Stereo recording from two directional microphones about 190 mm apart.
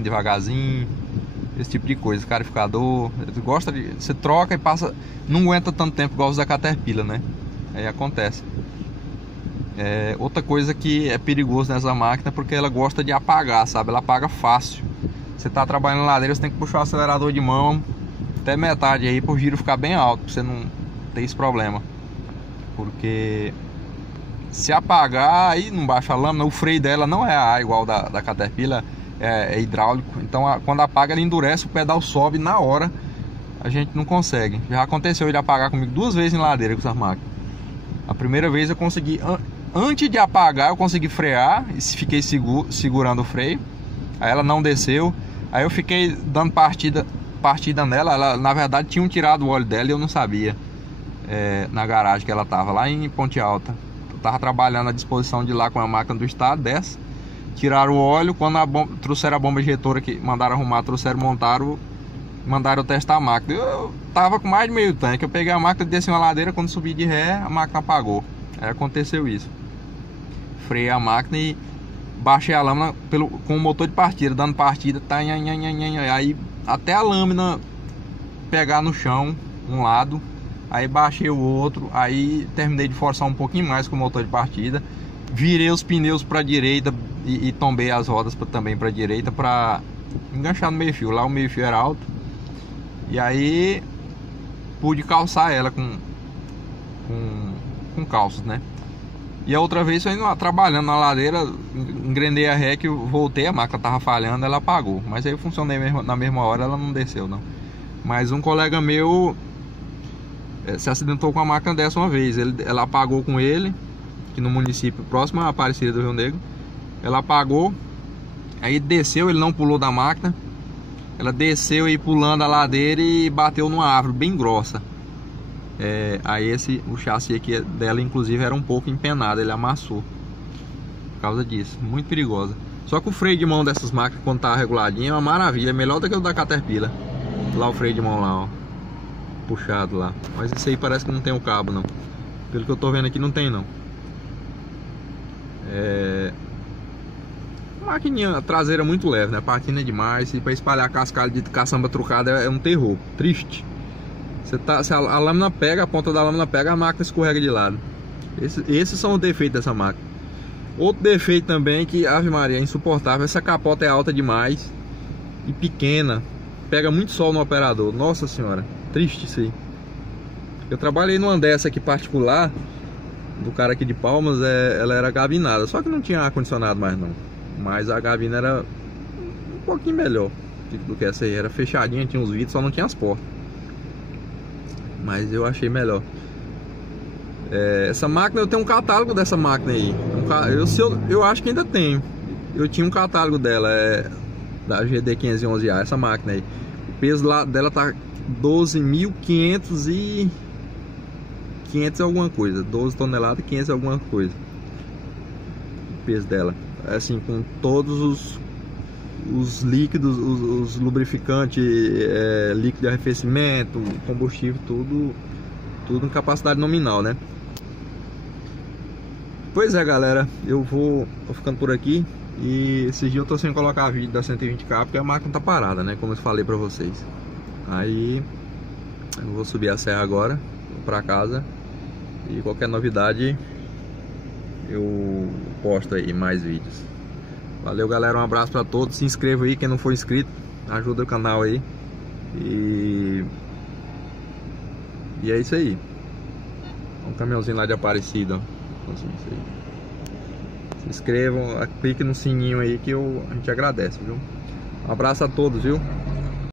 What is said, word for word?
devagarzinho, esse tipo de coisa, escarificador, gosta de, você troca e passa, não aguenta tanto tempo igual os da Caterpillar, né? Aí acontece. É, outra coisa que é perigoso nessa máquina é porque ela gosta de apagar, sabe? Ela apaga fácil. Você tá trabalhando na ladeira, você tem que puxar o acelerador de mão até metade aí para o giro ficar bem alto, pra você não ter esse problema. Porque se apagar, aí não baixa a lâmina. O freio dela não é A igual da, da Caterpillar, é, é hidráulico. Então a, quando apaga, ele endurece, o pedal sobe na hora. A gente não consegue. Já aconteceu ele apagar comigo duas vezes em ladeira com essa máquina. A primeira vez eu consegui, an antes de apagar, eu consegui frear e fiquei seguro, segurando o freio. Aí ela não desceu. Aí eu fiquei dando partida, partida nela. Ela, na verdade, tinham tirado o óleo dela e eu não sabia. É, na garagem que ela tava, lá em Ponte Alta. Eu tava trabalhando à disposição de lá com a máquina do estado dessa. Tiraram o óleo. Quando a bomba, trouxeram a bomba injetora, que mandaram arrumar, trouxeram, montaram, mandaram eu testar a máquina. Eu tava com mais de meio tanque. Eu peguei a máquina, desci uma ladeira, quando subi de ré, a máquina apagou. Aí aconteceu isso. Freiei a máquina e baixei a lâmina pelo, com o motor de partida, dando partida, tá, nha, nha, nha, nha, aí até a lâmina pegar no chão, um lado, aí baixei o outro, aí terminei de forçar um pouquinho mais com o motor de partida, virei os pneus para a direita e, e tombei as rodas pra, também para a direita para enganchar no meio fio. Lá o meio fio era alto e aí pude calçar ela com com, com calços, né? E a outra vez eu indo trabalhando na ladeira, engrenei a ré, que eu voltei, a máquina tava falhando, ela apagou. Mas aí eu funcionei mesmo, na mesma hora, ela não desceu não. Mas um colega meu é, se acidentou com a máquina dessa uma vez. Ele, ela apagou com ele, aqui no município próximo à Aparecida do Rio Negro. Ela apagou, aí desceu, ele não pulou da máquina. Ela desceu aí pulando a ladeira e bateu numa árvore bem grossa. É, aí esse, o chassi aqui dela inclusive era um pouco empenado, ele amassou por causa disso, muito perigosa. Só que o freio de mão dessas máquinas, quando tá reguladinho, é uma maravilha, é melhor do que o da Caterpillar. Lá o freio de mão lá, ó, puxado lá. Mas esse aí parece que não tem o cabo não, pelo que eu tô vendo aqui não tem não. É... Maquininha traseira muito leve, né, patina demais. E para espalhar cascalho de caçamba trucada é um terror, triste. Você tá, se a, a lâmina pega, a ponta da lâmina pega, a máquina escorrega de lado. Esse, esses são os defeitos dessa máquina. Outro defeito também que, Ave Maria, é insuportável. Essa capota é alta demais e pequena. Pega muito sol no operador. Nossa senhora, triste isso aí. Eu trabalhei numa dessa aqui particular, do cara aqui de Palmas, é, ela era gabinada. Só que não tinha ar-condicionado mais não. Mas a gabina era um pouquinho melhor do que essa aí. Era fechadinha, tinha os vidros, só não tinha as portas. Mas eu achei melhor. É, essa máquina, eu tenho um catálogo dessa máquina aí. Eu, eu, eu acho que ainda tenho. Eu tinha um catálogo dela, é, da G D quinhentos e onze A, essa máquina aí. O peso lá dela tá doze mil e quinhentos e... quinhentos alguma coisa. doze toneladas, quinhentos alguma coisa. O peso dela. Assim, com todos os... os líquidos, os, os lubrificantes, é, líquido de arrefecimento, combustível, tudo tudo em capacidade nominal, né? Pois é, galera, eu vou tô ficando por aqui. E esses dias eu tô sem colocar vídeo da cento e vinte K porque a máquina tá parada, né? Como eu falei pra vocês. Aí eu vou subir a serra agora, vou pra casa, e qualquer novidade eu posto aí mais vídeos. Valeu, galera, um abraço pra todos. Se inscreva aí, quem não for inscrito, ajuda o canal aí. E E é isso aí. Um caminhãozinho lá de Aparecida, ó. Assim, isso aí. Se inscrevam, clique no sininho aí que eu, a gente agradece, viu? Um abraço a todos, viu?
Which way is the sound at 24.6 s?
5° right (ahead or behind).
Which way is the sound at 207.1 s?
10° right (ahead or behind).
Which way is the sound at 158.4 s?
10° right (ahead or behind).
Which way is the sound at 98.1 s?
Centre (ahead or behind).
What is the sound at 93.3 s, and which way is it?
A man's voice, centre (ahead or behind).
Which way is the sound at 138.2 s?
5° right (ahead or behind).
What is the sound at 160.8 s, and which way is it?
Speech, 5° right (ahead or behind).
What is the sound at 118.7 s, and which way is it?
Speech, 10° right (ahead or behind).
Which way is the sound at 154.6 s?
90° right.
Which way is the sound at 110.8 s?
5° right (ahead or behind).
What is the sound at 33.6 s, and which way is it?
Speech, centre (ahead or behind).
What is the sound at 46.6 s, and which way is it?
A man's voice, centre (ahead or behind).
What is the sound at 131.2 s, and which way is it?
Speech, 5° left (ahead or behind).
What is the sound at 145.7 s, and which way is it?
Speech, 10° right (ahead or behind).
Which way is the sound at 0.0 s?
5° left (ahead or behind).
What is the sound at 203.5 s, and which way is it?
Speech, 10° right (ahead or behind).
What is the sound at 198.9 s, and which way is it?
Speech, 15° right (ahead or behind).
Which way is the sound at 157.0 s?
90° right.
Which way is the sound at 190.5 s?
15° right (ahead or behind).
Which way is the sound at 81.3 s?
10° right (ahead or behind).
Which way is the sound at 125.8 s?
5° left (ahead or behind).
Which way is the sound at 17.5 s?
5° left (ahead or behind).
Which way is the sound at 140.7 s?
10° right (ahead or behind).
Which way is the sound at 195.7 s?
85° right.